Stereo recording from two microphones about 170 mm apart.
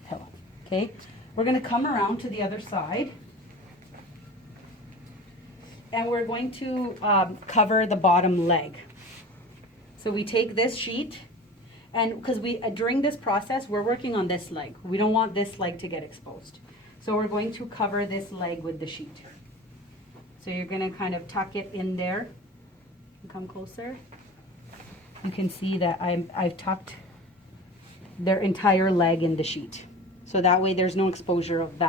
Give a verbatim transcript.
pillow. Okay, we're going to come around to the other side. And we're going to um, cover the bottom leg. So we take this sheet, and because we uh, during this process, we're working on this leg. We don't want this leg to get exposed. So we're going to cover this leg with the sheet. So you're going to kind of tuck it in there. Come closer. You can see that I'm, I've tucked their entire leg in the sheet. So that way there's no exposure of that.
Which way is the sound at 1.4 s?
35° left (ahead or behind).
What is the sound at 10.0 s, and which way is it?
A woman's voice, 30° left (ahead or behind).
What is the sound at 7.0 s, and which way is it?
Speech, 40° left (ahead or behind).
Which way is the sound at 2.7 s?
30° left (ahead or behind).